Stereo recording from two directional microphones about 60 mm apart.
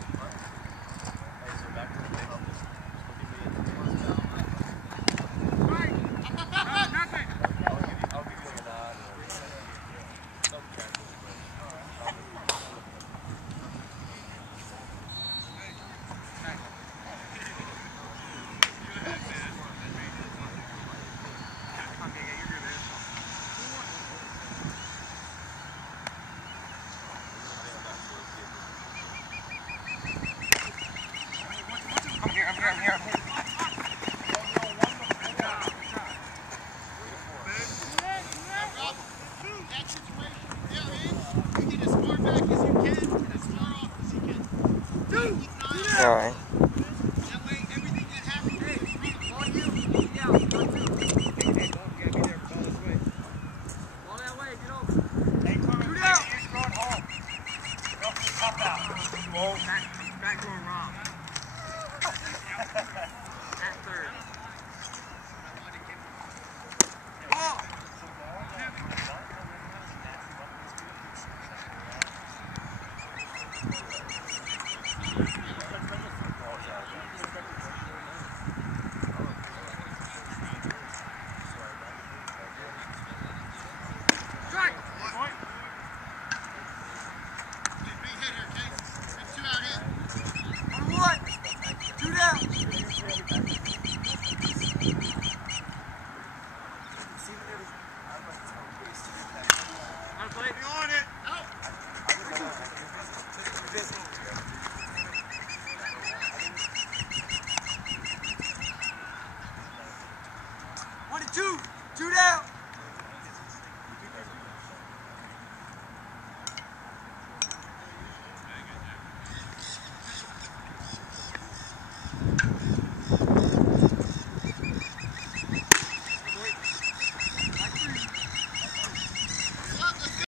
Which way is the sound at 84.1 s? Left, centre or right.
Right.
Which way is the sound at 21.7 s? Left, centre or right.
Left.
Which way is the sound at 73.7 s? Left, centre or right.
Right.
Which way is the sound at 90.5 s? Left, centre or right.
Right.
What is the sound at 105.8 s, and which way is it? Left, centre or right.
Goose, centre.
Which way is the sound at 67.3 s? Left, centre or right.
Right.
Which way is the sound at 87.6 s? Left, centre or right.
Centre.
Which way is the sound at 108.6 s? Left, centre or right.
Right.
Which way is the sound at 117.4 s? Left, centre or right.
Right.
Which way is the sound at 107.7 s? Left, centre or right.
Right.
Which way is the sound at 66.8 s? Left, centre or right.
Right.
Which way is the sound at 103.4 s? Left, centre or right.
Right.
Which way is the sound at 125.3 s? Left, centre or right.
Right.